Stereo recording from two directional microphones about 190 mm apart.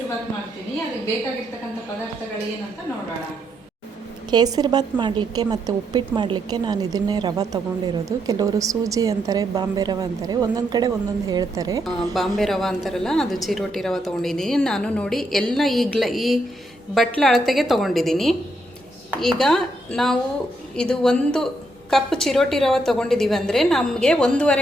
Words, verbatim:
ಬಾತ್ ಮಾಡ್ತೀನಿ. ಅದಕ್ಕೆ ಬೇಕಾಗಿರ್ತಕ್ಕಂಥ ಪದಾರ್ಥಗಳು ಏನಂತ ನೋಡೋಣ. ಕೇಸರಿ ಬಾತ್ ಮಾಡಲಿಕ್ಕೆ ಮತ್ತು ಉಪ್ಪಿಟ್ಟು ಮಾಡಲಿಕ್ಕೆ ನಾನು ಇದನ್ನೇ ರವೆ ತೊಗೊಂಡಿರೋದು. ಕೆಲವರು ಸೂಜಿ ಅಂತಾರೆ, ಬಾಂಬೆ ರವೆ ಅಂತಾರೆ, ಒಂದೊಂದು ಕಡೆ ಒಂದೊಂದು ಹೇಳ್ತಾರೆ. ಬಾಂಬೆ ರವೆ ಅಂತಾರಲ್ಲ, ಅದು ಚಿರೋಟಿ ರವೆ ತೊಗೊಂಡಿದ್ದೀನಿ ನಾನು. ನೋಡಿ ಎಲ್ಲ ಈಗಲ ಈ ಬಟ್ಲ ಅಳತೆಗೆ ತೊಗೊಂಡಿದ್ದೀನಿ. ಈಗ ನಾವು ಇದು ಒಂದು ಕಪ್ ಚಿರೋಟಿ ರವೆ ತೊಗೊಂಡಿದ್ದೀವಿ ಅಂದರೆ ನಮಗೆ ಒಂದೂವರೆ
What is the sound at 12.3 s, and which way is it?
A woman's voice, centre (ahead or behind).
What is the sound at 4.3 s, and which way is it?
A woman's voice, 20° right (ahead or behind).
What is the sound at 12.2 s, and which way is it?
Speech, centre (ahead or behind).